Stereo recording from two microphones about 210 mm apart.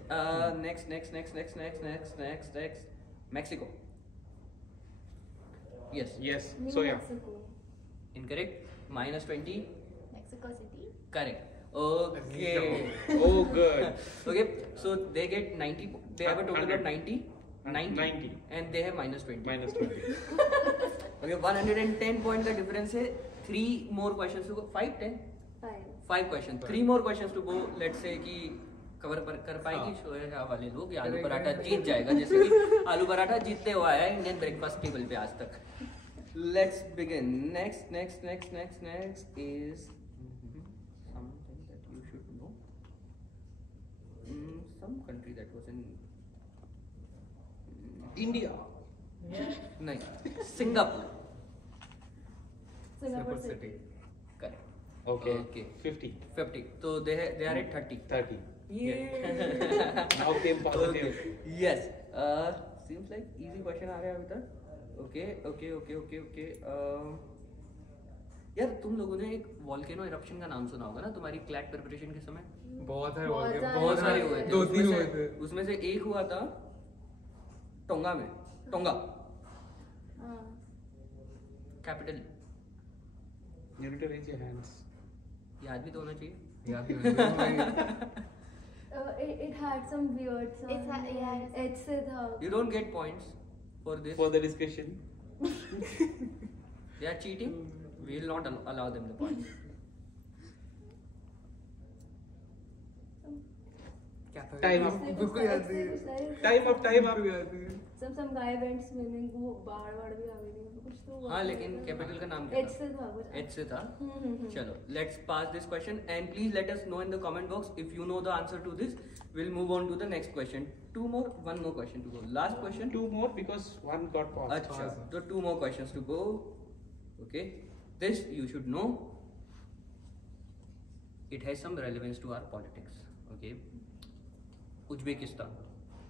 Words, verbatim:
Uh, next, next, next, next, next, next, next, next. Mexico. Yes. Yes. New so yeah. Mexico. Incorrect. Minus twenty. Mexico City. Correct. Okay. Oh, good. Okay. So they get ninety. They have a total of ninety. ninety. ninety. And they have minus twenty. Minus twenty. Okay. one hundred ten point the difference is three more questions to go. Five, ten. Five. Five questions. Five. Three more questions to go. Let's say कि cover कर पाएगी शोएब वाले लोग या आलू पराठा जीत जाएगा जैसे कि आलू पराठा जीतते हुआ है इंडियन ब्रेकफास्ट टेबल पे आज तक. Let's begin. Next, next, next, next, next is mm-hmm, something that you should know. Mm, some country that was in mm, India. Yeah. No, Singapore. Singapore City. Correct. Okay. Okay. Fifty. Fifty. So they they are at thirty. Thirty. Yeah. Now came positive. Okay. Yes. Uh, seems like easy question आ रहा है अभी तक. Okay, okay, okay, okay, okay. Uh, यार तुम लोगों ने एक volcano eruption का नाम सुना होगा ना तुम्हारी क्लैट प्रिपरेशन के समय? बहुत सारे वॉल्केनो बहुत सारे हुए थे. दो तीन हुए थे. उसमें से एक हुआ था टोंगा में. Tonga. Capital. You need to raise your hands. याद भी तो होना चाहिए. याद भी होना चाहिए. Uh, it, it had some weird sound. It's ha yeah, it's uh, you don't get points for this. For the discussion. They are cheating. We will not al allow them the points. Time up. Time up. Time up. Some some guy went swimming. वो बाढ़ बाढ़ भी आ गई थी. कुछ तो. हाँ लेकिन कैपिटल का नाम क्या था? H से था कुछ. H से था. चलो, let's pass this question and please let us know in the comment box if you know the answer to this. We'll move on to the next question. Two more, one more question to go. Last question. Two more because one got paused. अच्छा, so two more questions to go. Okay, this you should know. It has some relevance to our politics. Okay, Uzbekistan.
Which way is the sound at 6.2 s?
45° left (ahead or behind).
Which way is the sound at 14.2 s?
Centre (ahead or behind).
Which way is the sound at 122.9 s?
50° left (ahead or behind).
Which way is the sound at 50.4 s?
Centre (ahead or behind).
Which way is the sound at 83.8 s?
50° left (ahead or behind).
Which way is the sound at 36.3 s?
Centre (ahead or behind).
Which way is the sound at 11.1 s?
Centre (ahead or behind).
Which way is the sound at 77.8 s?
Centre (ahead or behind).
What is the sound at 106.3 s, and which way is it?
A man's voice, 50° left (ahead or behind).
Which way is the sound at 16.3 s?
50° left (ahead or behind).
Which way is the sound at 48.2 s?
50° left (ahead or behind).